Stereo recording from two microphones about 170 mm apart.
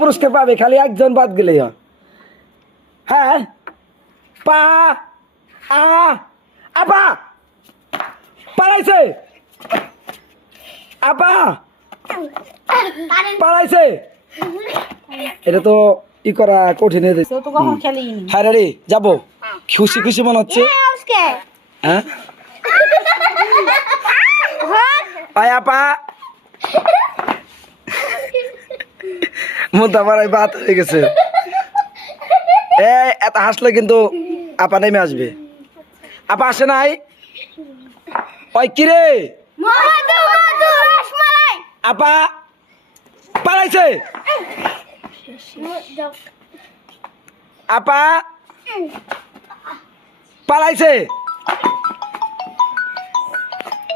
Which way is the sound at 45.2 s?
20° right (ahead or behind).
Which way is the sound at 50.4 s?
30° right (ahead or behind).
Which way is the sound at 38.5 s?
35° right (ahead or behind).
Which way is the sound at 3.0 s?
30° right (ahead or behind).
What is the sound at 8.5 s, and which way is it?
Speech, 35° right (ahead or behind).